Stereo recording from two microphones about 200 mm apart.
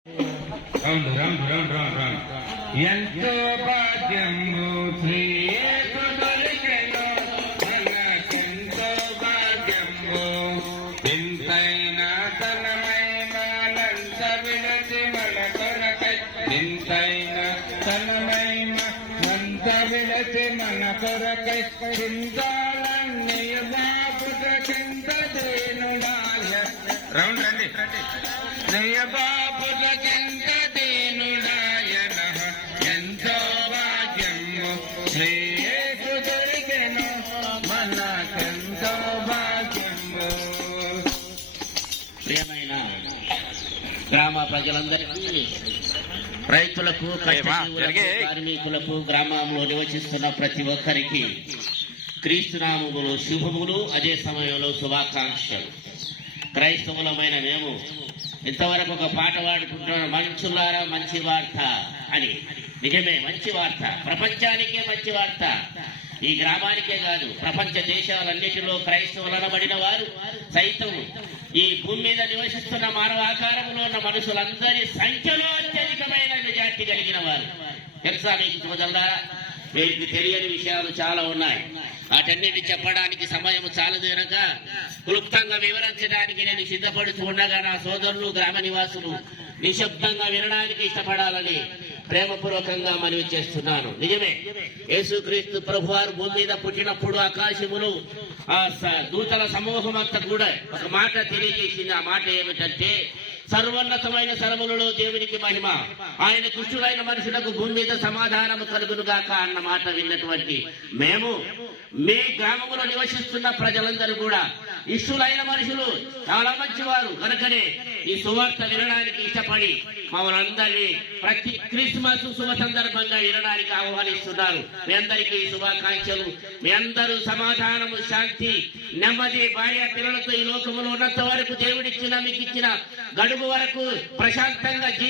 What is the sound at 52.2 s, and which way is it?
A man's voice, 40° left (ahead or behind).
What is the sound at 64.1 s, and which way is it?
A man's voice, 35° left (ahead or behind).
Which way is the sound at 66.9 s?
35° left (ahead or behind).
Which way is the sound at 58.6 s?
30° left (ahead or behind).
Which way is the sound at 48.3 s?
30° left (ahead or behind).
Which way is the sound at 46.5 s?
15° left (ahead or behind).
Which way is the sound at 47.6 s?
10° right (ahead or behind).